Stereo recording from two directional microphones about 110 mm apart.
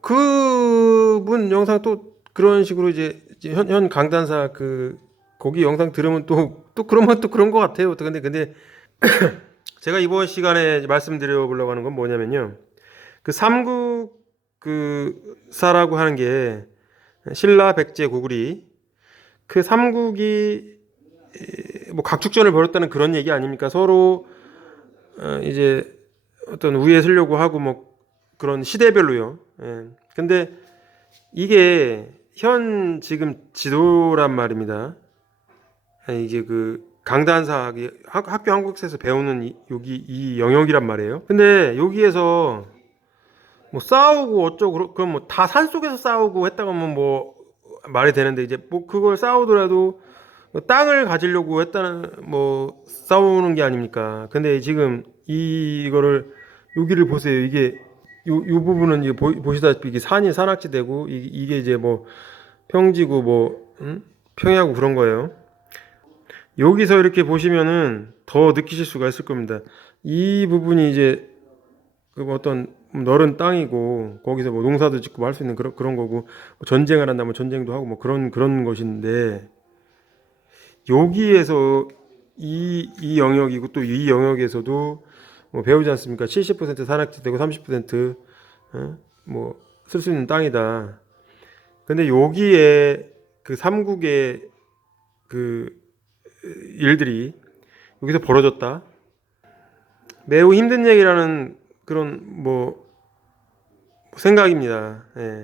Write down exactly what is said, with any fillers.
그분 영상 또 그런 식으로 이제 현, 현 강단사 그 거기 영상 들으면 또 또 그러면 또 그런 것 같아요. 근데 근데 제가 이번 시간에 말씀드려 보려고 하는 건 뭐냐면요. 그 삼국 그 사라고 하는 게 신라, 백제, 고구리 그 삼국이 뭐 각축전을 벌였다는 그런 얘기 아닙니까? 서로 어 이제 어떤 위에 서려고 하고 뭐 그런 시대별로요. 예. 근데 이게 현 지금 지도란 말입니다. 이게 그 강단사 학교 한국사에서 배우는 이, 여기 이 영역이란 말이에요. 근데 여기에서 뭐 싸우고 어쩌고 그럼 뭐 다 산속에서 싸우고 했다고 하면 뭐 말이 되는데 이제 뭐 그걸 싸우더라도 뭐 땅을 가지려고 했다는 뭐 싸우는 게 아닙니까? 근데 지금 이, 이거를 여기를 보세요. 이게 요, 요 부분은 이제 보, 보시다시피 이게 산이 산악지대고 이, 이게 이제 뭐 평지고 뭐 음? 평야고 그런 거예요. 여기서 이렇게 보시면은 더 느끼실 수가 있을 겁니다. 이 부분이 이제 그 어떤 넓은 땅이고 거기서 뭐 농사도 짓고 할 수 있는 그런 그런 거고 전쟁을 한다면 전쟁도 하고 뭐 그런 그런 것인데 여기에서 이 이 영역이고 또 이 영역에서도 뭐 배우지 않습니까? 칠십 퍼센트 산악지대고 삼십 퍼센트 어? 뭐 쓸 수 있는 땅이다. 근데 여기에 그 삼국의 그 일들이 여기서 벌어졌다. 매우 힘든 얘기라는 그런 뭐 생각입니다. 예.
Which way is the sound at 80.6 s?
20° right (ahead or behind).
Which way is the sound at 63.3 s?
20° right (ahead or behind).